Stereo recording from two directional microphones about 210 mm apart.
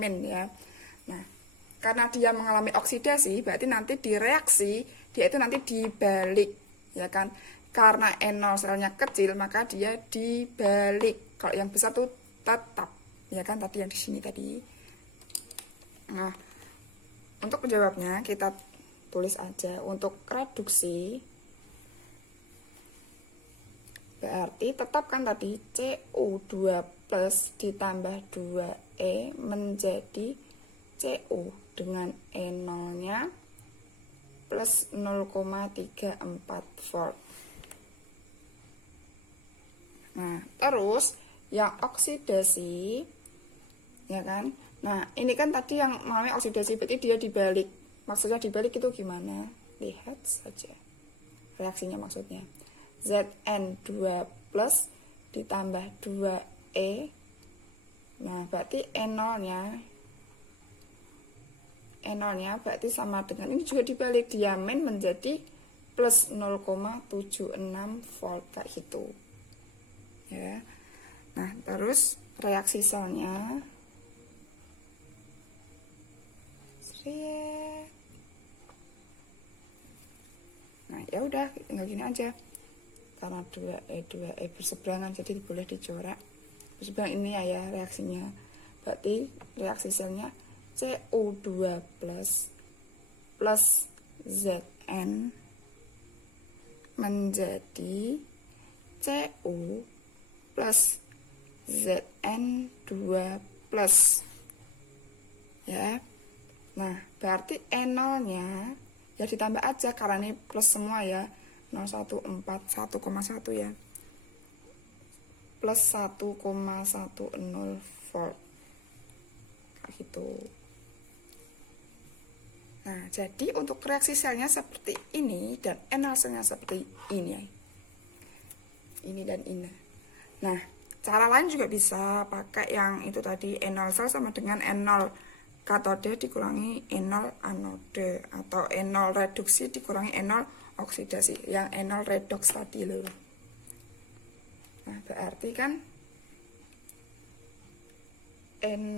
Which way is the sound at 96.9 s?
40° left (ahead or behind).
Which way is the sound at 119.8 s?
45° left (ahead or behind).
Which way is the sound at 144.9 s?
45° left (ahead or behind).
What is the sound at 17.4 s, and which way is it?
A woman's voice, 50° left (ahead or behind).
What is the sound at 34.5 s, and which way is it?
Speech, 25° left (ahead or behind).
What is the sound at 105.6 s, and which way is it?
Speech, 45° left (ahead or behind).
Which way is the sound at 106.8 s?
40° left (ahead or behind).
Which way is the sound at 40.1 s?
45° left (ahead or behind).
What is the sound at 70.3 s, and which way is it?
Speech, 45° left (ahead or behind).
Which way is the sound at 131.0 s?
50° left (ahead or behind).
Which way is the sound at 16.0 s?
50° left (ahead or behind).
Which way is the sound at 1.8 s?
45° left (ahead or behind).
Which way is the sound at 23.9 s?
40° left (ahead or behind).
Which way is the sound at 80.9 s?
45° left (ahead or behind).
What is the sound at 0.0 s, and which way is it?
A woman's voice, 45° left (ahead or behind).